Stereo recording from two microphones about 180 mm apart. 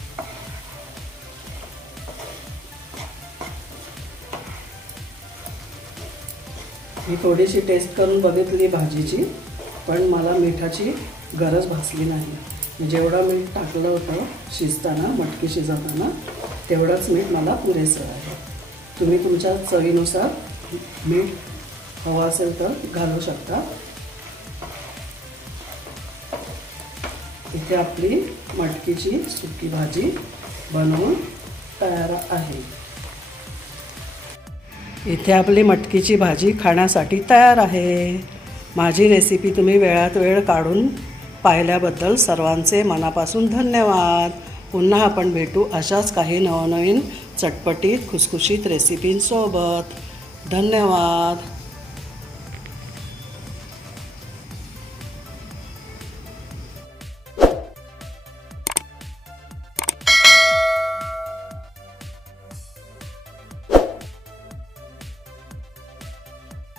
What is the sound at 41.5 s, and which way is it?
Speech, 10° right (ahead or behind).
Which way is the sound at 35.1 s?
5° right (ahead or behind).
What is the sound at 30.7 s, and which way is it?
Frying, 60° right (ahead or behind).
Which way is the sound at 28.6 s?
70° right (ahead or behind).